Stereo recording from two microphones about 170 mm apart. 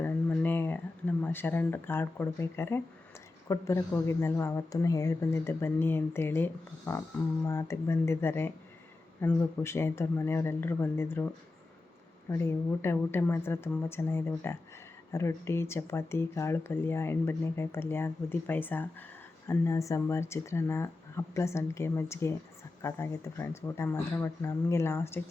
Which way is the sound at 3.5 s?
20° left (ahead or behind).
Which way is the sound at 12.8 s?
15° left (ahead or behind).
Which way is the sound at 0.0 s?
10° left (ahead or behind).